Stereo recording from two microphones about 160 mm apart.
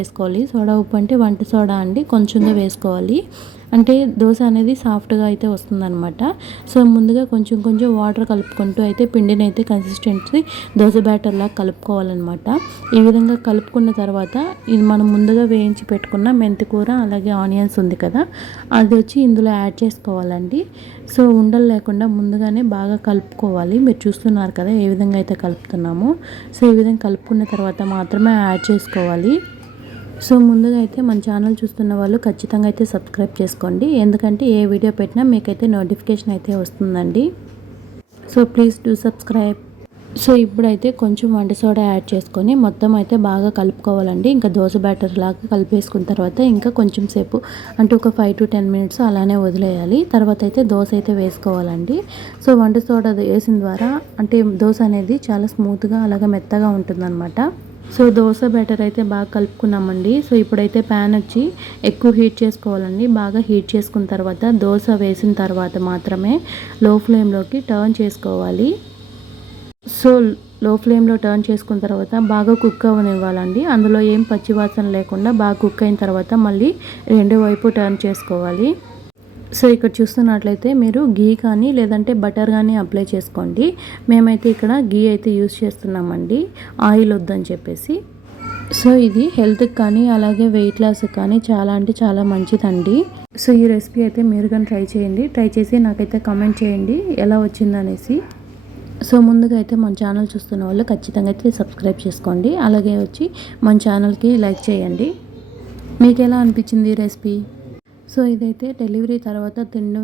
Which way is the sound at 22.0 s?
40° right (ahead or behind).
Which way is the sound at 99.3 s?
25° right (ahead or behind).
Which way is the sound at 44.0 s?
40° right (ahead or behind).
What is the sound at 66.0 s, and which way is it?
Speech, 20° right (ahead or behind).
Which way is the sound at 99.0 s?
25° right (ahead or behind).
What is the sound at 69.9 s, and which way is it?
Speech, 20° right (ahead or behind).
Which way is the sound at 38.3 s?
35° right (ahead or behind).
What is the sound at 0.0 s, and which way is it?
A woman's voice, 40° right (ahead or behind).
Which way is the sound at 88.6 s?
30° right (ahead or behind).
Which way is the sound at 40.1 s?
45° right (ahead or behind).